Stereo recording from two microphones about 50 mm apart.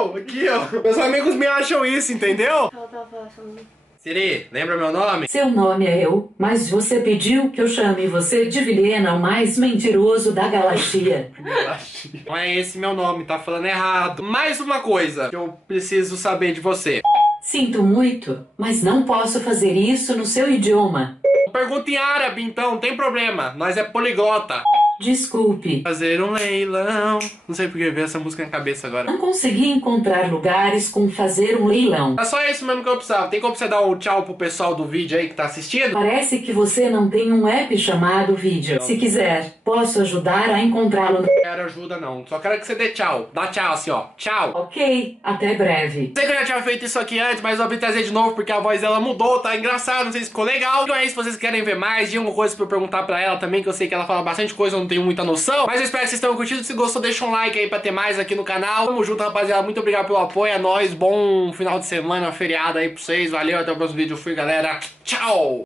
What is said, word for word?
Aqui, ó. Meus amigos me acham isso, entendeu? Ela tá falando. Siri, lembra meu nome? Seu nome é eu, mas você pediu que eu chame você de Vilhena, o mais mentiroso da galáxia. Não é esse meu nome, tá falando errado. Mais uma coisa que eu preciso saber de você. Sinto muito, mas não posso fazer isso no seu idioma. Pergunta em árabe, então, não tem problema. Nós é poliglota. Desculpe. Fazer um leilão. Não sei porque veio essa música na cabeça agora. Não consegui encontrar lugares com fazer um leilão. É só isso mesmo que eu precisava. Tem como você dar um tchau pro pessoal do vídeo aí que tá assistindo? Parece que você não tem um app chamado Vídeo. Não. Se quiser, posso ajudar a encontrá-lo. Não quero ajuda não. Só quero que você dê tchau. Dá tchau assim, ó. Tchau. Ok, até breve. Sei que eu já tinha feito isso aqui antes, mas eu vou trazer de novo porque a voz dela mudou. Tá engraçado, não sei se ficou legal. Então é isso, se vocês querem ver mais de alguma coisa pra eu perguntar pra ela também, que eu sei que ela fala bastante coisa, eu não tenho muita noção, mas eu espero que vocês tenham curtido. Se gostou, deixa um like aí pra ter mais aqui no canal. Tamo junto, rapaziada, muito obrigado pelo apoio, é nóis, bom final de semana, feriado aí pra vocês, valeu, até o próximo vídeo, fui galera, tchau!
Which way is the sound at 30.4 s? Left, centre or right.
Centre.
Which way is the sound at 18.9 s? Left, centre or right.
Centre.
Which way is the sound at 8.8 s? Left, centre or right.
Right.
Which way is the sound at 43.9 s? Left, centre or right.
Centre.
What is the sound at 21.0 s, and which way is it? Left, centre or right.
Telephone dialing, centre.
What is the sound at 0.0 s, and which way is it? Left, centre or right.
Speech, centre.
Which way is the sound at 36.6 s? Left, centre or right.
Centre.